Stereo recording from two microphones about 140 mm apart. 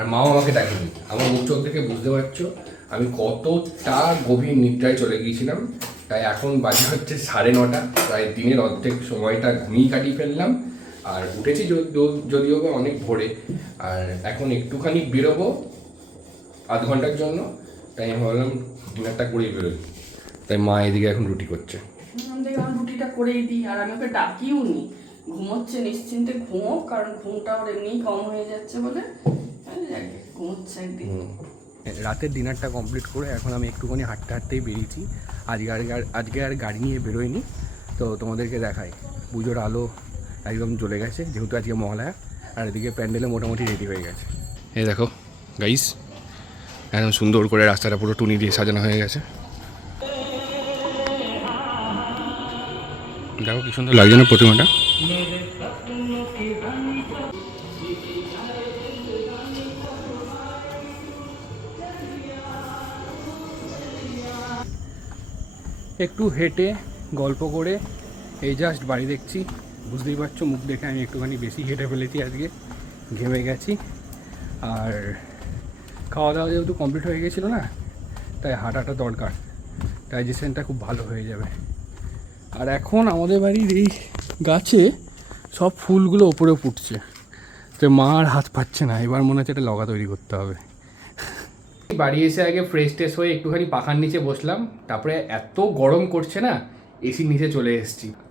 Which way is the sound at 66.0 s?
15° right (ahead or behind).